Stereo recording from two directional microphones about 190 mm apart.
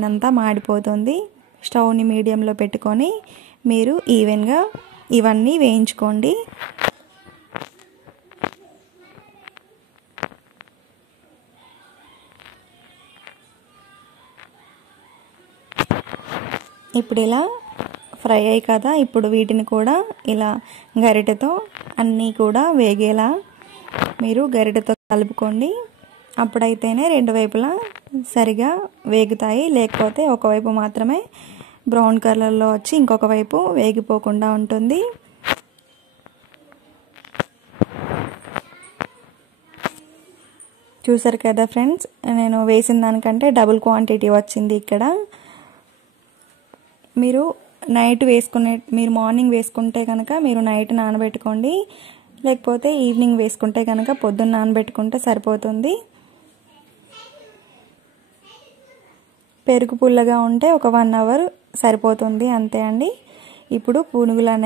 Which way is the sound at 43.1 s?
30° right (ahead or behind).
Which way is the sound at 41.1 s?
25° right (ahead or behind).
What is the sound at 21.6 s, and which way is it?
Speech, 30° right (ahead or behind).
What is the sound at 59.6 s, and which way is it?
Speech, 25° right (ahead or behind).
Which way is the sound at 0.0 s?
35° right (ahead or behind).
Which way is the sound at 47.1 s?
30° right (ahead or behind).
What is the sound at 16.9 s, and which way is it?
Speech, 25° right (ahead or behind).